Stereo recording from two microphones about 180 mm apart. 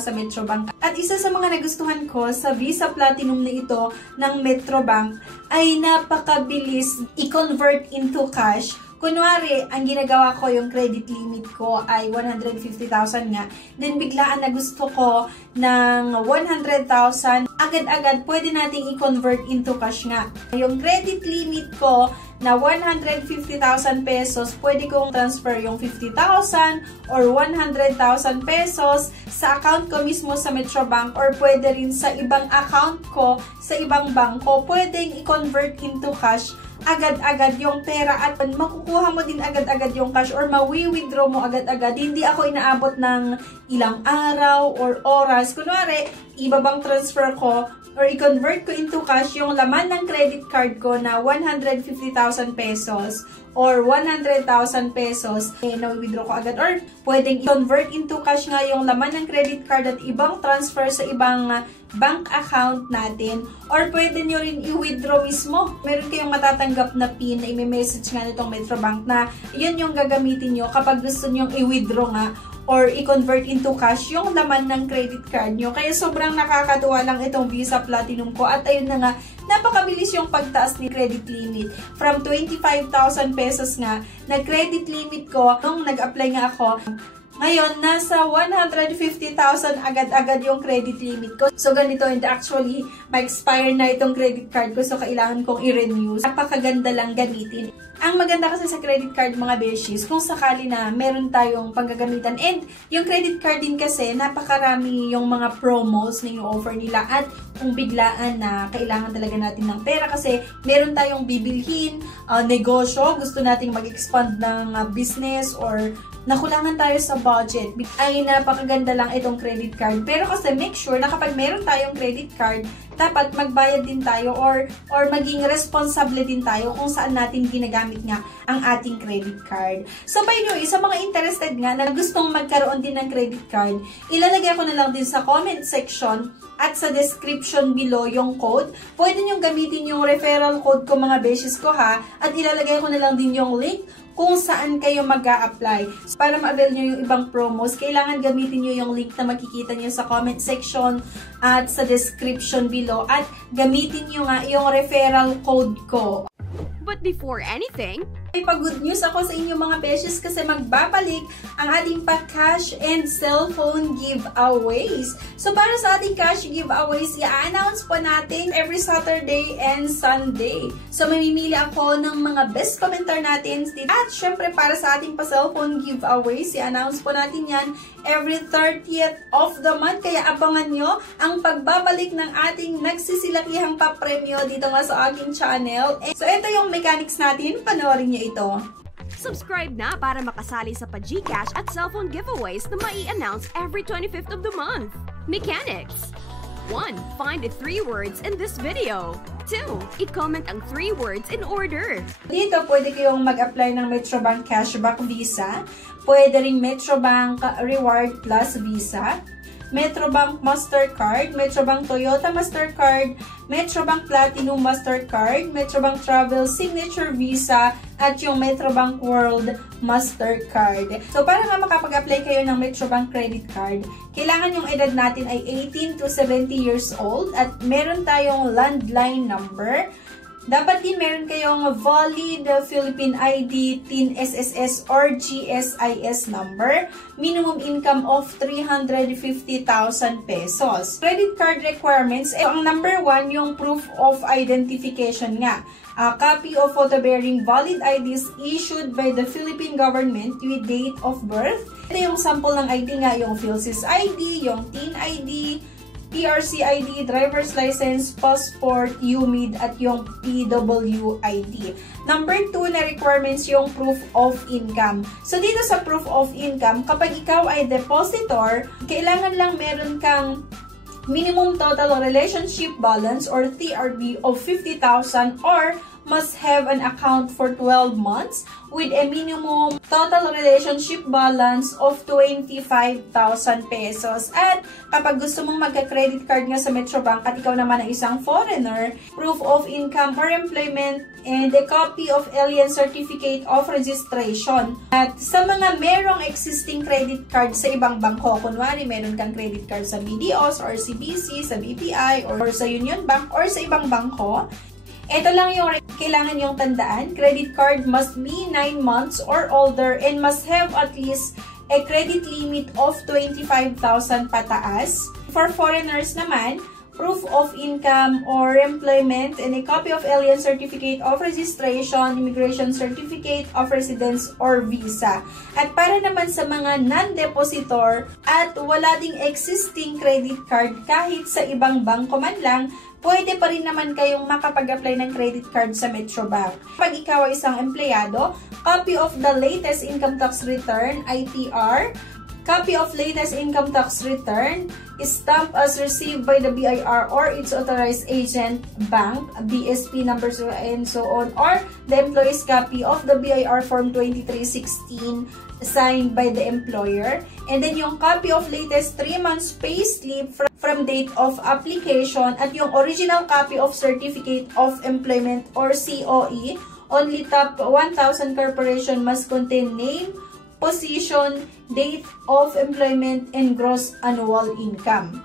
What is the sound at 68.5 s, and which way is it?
A woman's voice, 15° left (ahead or behind).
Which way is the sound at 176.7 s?
15° left (ahead or behind).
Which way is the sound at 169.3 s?
15° left (ahead or behind).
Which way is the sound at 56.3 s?
10° left (ahead or behind).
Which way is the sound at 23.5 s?
15° left (ahead or behind).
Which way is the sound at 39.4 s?
15° left (ahead or behind).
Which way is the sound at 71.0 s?
10° left (ahead or behind).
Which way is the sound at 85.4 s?
10° left (ahead or behind).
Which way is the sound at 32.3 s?
15° left (ahead or behind).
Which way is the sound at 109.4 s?
10° left (ahead or behind).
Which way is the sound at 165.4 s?
15° left (ahead or behind).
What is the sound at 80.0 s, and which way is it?
A woman's voice, 15° left (ahead or behind).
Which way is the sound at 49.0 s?
15° left (ahead or behind).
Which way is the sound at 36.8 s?
15° left (ahead or behind).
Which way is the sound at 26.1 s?
10° left (ahead or behind).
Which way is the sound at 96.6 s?
10° left (ahead or behind).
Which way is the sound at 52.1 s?
15° left (ahead or behind).